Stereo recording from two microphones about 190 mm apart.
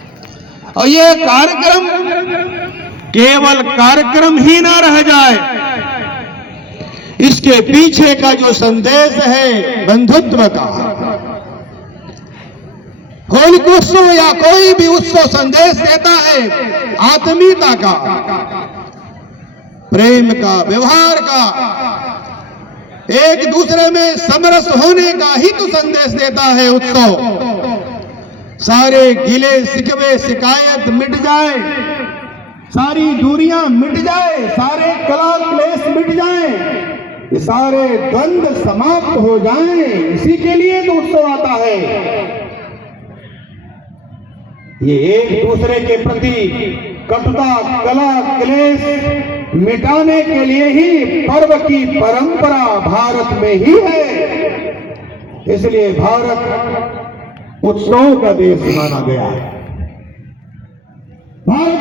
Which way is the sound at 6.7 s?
65° right (ahead or behind).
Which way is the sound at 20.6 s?
70° right (ahead or behind).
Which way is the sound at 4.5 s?
60° right (ahead or behind).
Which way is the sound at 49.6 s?
55° right (ahead or behind).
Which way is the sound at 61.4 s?
45° left (ahead or behind).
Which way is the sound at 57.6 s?
55° right (ahead or behind).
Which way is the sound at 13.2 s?
70° right (ahead or behind).